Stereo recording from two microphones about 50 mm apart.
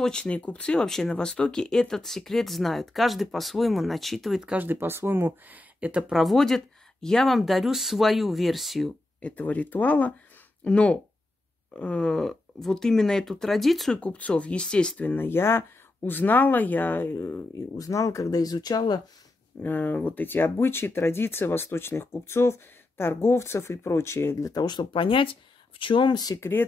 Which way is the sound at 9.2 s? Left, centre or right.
Left.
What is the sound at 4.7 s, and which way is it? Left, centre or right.
Speech, right.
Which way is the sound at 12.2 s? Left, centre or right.
Centre.